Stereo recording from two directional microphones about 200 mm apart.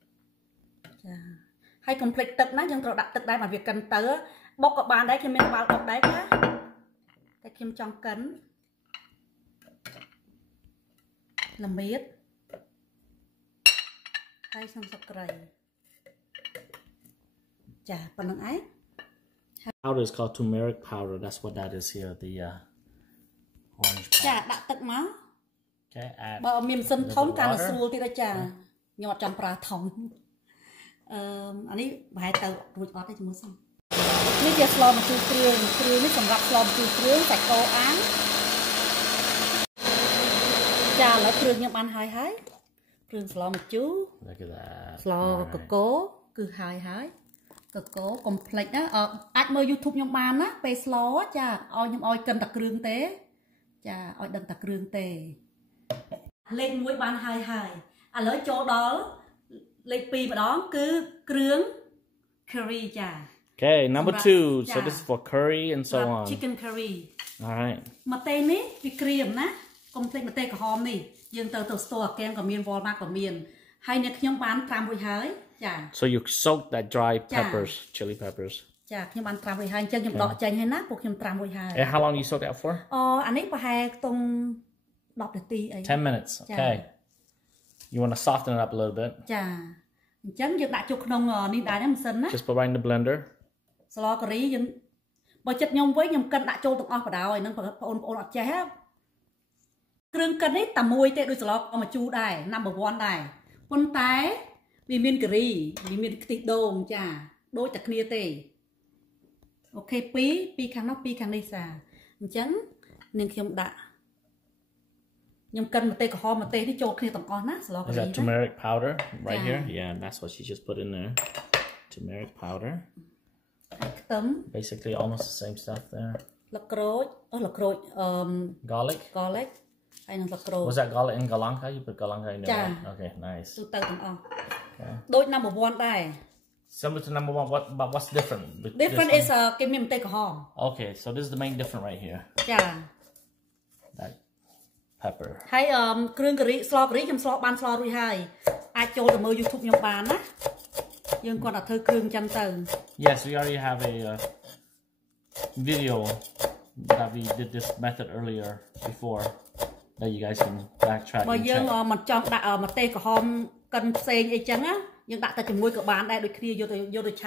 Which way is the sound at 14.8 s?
20° left (ahead or behind).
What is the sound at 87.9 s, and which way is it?
A woman's voice, 5° left (ahead or behind).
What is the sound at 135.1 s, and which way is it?
Speech, 35° left (ahead or behind).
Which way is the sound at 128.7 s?
10° left (ahead or behind).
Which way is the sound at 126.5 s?
25° left (ahead or behind).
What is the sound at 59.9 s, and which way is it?
Speech, centre (ahead or behind).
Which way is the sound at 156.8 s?
5° left (ahead or behind).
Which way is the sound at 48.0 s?
45° right (ahead or behind).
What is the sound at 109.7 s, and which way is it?
A woman's voice, centre (ahead or behind).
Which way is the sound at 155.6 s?
5° left (ahead or behind).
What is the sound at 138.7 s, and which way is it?
Speech, 30° left (ahead or behind).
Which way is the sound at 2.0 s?
15° left (ahead or behind).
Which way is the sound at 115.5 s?
15° left (ahead or behind).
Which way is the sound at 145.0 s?
5° left (ahead or behind).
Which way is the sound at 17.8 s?
35° left (ahead or behind).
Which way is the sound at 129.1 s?
25° left (ahead or behind).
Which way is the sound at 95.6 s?
Centre (ahead or behind).